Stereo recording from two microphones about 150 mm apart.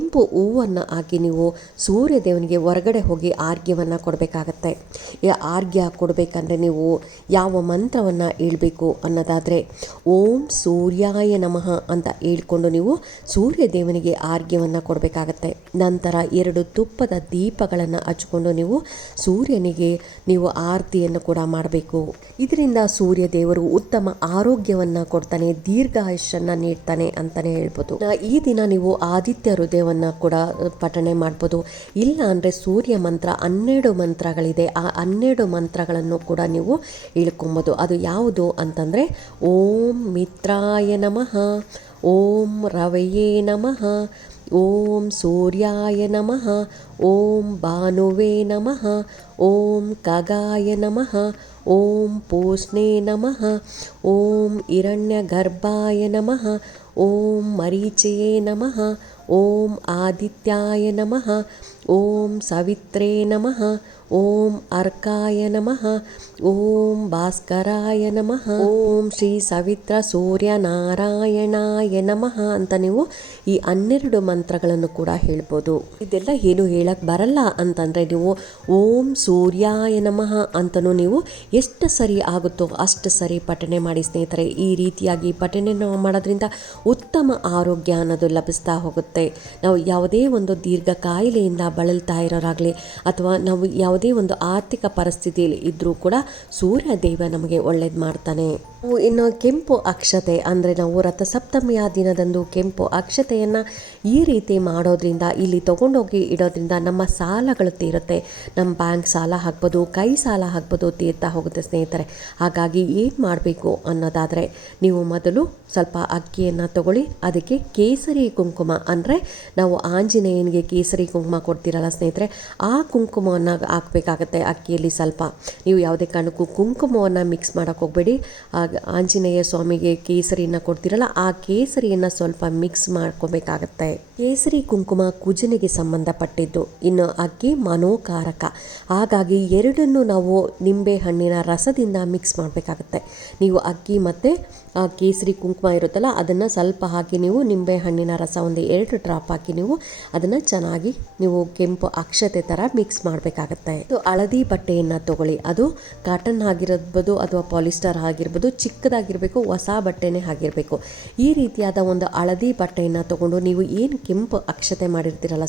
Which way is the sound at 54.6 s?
35° right (ahead or behind).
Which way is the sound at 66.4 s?
15° right (ahead or behind).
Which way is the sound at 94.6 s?
40° right (ahead or behind).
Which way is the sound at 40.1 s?
35° right (ahead or behind).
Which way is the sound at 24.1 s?
30° right (ahead or behind).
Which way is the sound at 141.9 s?
30° right (ahead or behind).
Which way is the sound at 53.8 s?
30° right (ahead or behind).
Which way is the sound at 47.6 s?
35° right (ahead or behind).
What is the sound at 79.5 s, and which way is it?
A woman's voice, 40° right (ahead or behind).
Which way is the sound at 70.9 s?
35° right (ahead or behind).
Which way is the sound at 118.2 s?
30° right (ahead or behind).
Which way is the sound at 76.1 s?
35° right (ahead or behind).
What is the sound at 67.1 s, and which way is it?
Mantra, 35° right (ahead or behind).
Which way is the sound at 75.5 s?
20° right (ahead or behind).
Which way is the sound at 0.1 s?
30° right (ahead or behind).